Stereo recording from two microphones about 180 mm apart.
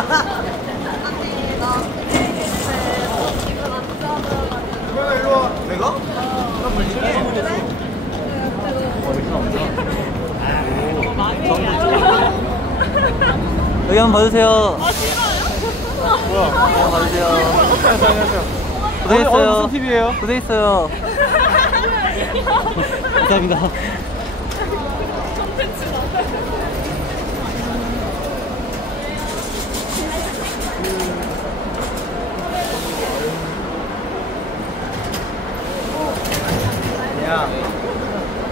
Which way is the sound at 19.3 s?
5° left (ahead or behind).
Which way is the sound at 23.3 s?
45° left (ahead or behind).